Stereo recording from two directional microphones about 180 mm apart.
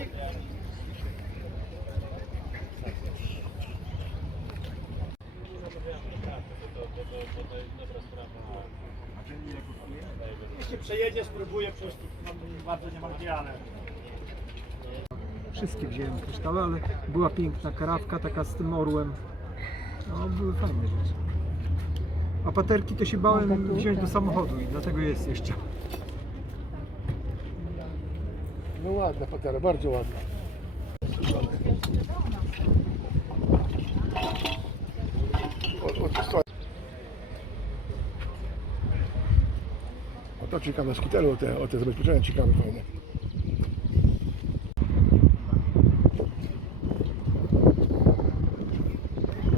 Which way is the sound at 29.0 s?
60° left (ahead or behind).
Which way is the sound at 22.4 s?
20° right (ahead or behind).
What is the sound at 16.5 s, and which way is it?
Speech, 20° right (ahead or behind).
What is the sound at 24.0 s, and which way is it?
Speech, 5° right (ahead or behind).